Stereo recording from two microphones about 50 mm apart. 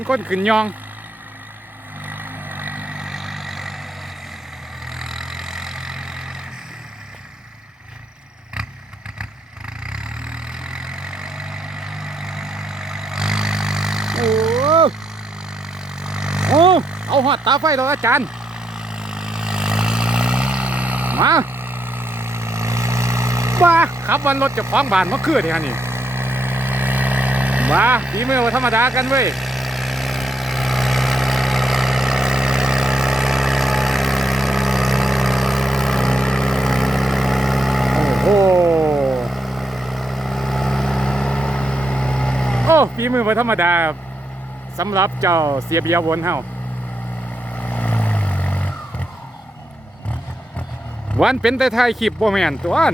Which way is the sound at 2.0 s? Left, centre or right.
Right.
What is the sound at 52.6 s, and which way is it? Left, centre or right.
Speech, centre.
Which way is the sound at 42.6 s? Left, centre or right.
Right.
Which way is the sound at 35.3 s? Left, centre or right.
Centre.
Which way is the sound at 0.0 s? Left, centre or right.
Right.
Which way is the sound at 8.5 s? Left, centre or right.
Centre.